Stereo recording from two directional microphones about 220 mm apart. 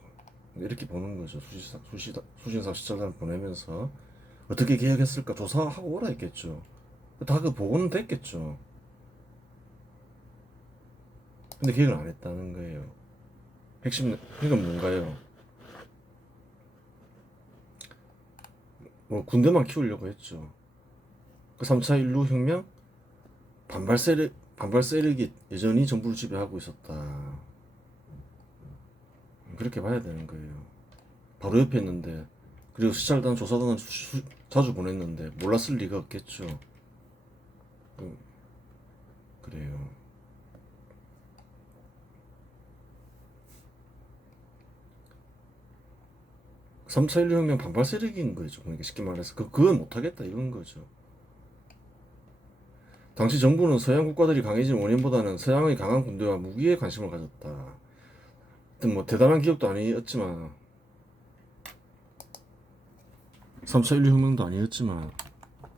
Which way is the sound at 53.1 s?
5° right (ahead or behind).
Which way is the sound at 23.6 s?
10° right (ahead or behind).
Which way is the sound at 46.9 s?
5° right (ahead or behind).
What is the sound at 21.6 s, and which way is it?
Speech, 5° right (ahead or behind).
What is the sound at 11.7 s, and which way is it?
Speech, 10° right (ahead or behind).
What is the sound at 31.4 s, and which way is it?
Speech, 5° right (ahead or behind).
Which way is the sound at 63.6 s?
10° right (ahead or behind).